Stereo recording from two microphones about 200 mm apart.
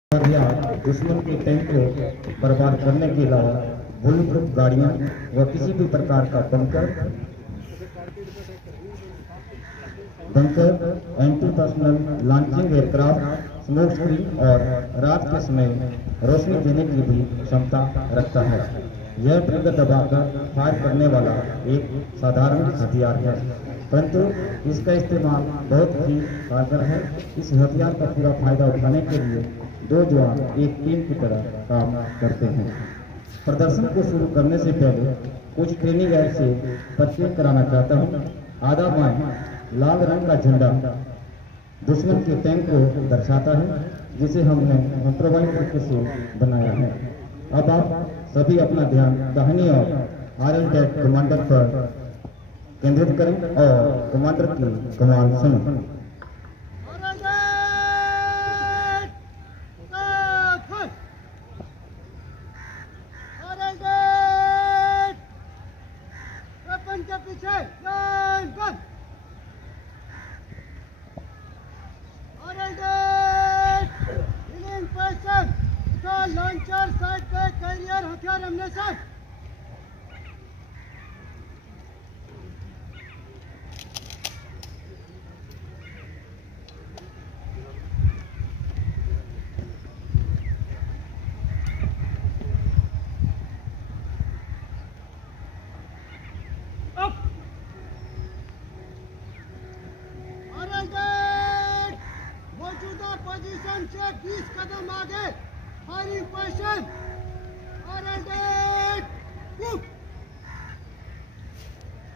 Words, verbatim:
दुश्मन के टैंक को बर्बाद करने के अलावा बुलेट प्रूफ गाड़ियां व किसी भी प्रकार का bunker bunker anti personal launching aircraft smoke screen और रात के समय रोशनी देने की भी क्षमता रखता है। यह ट्रिगर दबाकर फायर करने वाला एक साधारण हथियार है, परंतु इसका इस्तेमाल बहुत ही कारगर है। इस हथियार का पूरा फायदा उठाने के लिए दो जवान एक टीम की तरह काम करते हैं। प्रदर्शन को शुरू करने से पहले कुछ ट्रेनिंग ऐड से परिचय कराना चाहता हूँ। आधा बाएं लाल रंग का झंडा दुश्मन के टैंक को दर्शाता है, जिसे हमने इम्प्रोवाइज तरीके से बनाया है। अब आप सभी अपना ध्यान कहानी और आर एल टैग कमांडर पर केंद्रित करें और कमांडर की कमांड सुनें। लॉन्चर साइड पे कैरियर हथियार एम्युनिशन मौजूदा पोजीशन से बीस कदम आगे फायरिंग पोजीशन और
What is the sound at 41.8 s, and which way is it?
A man's voice, 75° left (ahead or behind).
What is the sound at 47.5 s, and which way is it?
A man's voice, 70° left (ahead or behind).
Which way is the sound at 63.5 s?
5° left (ahead or behind).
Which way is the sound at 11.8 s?
80° left.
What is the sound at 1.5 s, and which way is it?
A man's voice, 70° left (ahead or behind).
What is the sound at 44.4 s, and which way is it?
A man's voice, 60° left (ahead or behind).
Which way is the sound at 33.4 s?
65° left (ahead or behind).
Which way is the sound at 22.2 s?
75° left (ahead or behind).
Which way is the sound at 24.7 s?
70° left (ahead or behind).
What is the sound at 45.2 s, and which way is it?
A man's voice, 70° left (ahead or behind).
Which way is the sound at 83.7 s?
10° left (ahead or behind).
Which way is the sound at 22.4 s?
65° left (ahead or behind).